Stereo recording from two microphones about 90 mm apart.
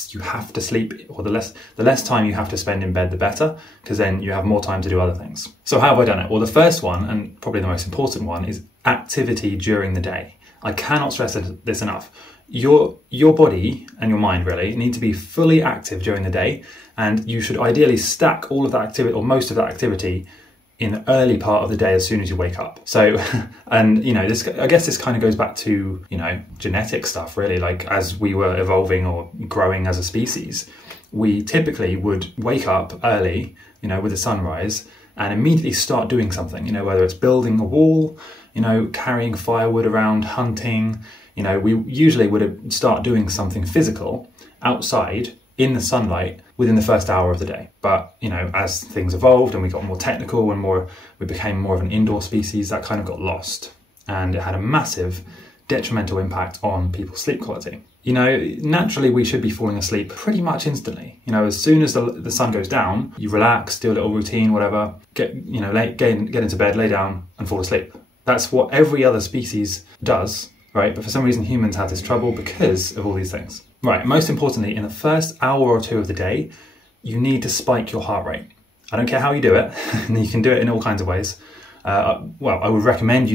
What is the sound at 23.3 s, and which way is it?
Speech, 55° left (ahead or behind).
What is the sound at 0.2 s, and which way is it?
Speech, 5° right (ahead or behind).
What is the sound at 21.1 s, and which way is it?
Speech, 10° right (ahead or behind).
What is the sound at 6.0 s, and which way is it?
Speech, 10° right (ahead or behind).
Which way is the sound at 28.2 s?
15° right (ahead or behind).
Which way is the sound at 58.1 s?
5° right (ahead or behind).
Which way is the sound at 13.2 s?
15° right (ahead or behind).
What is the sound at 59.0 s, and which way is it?
Speech, 15° right (ahead or behind).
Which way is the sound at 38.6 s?
10° right (ahead or behind).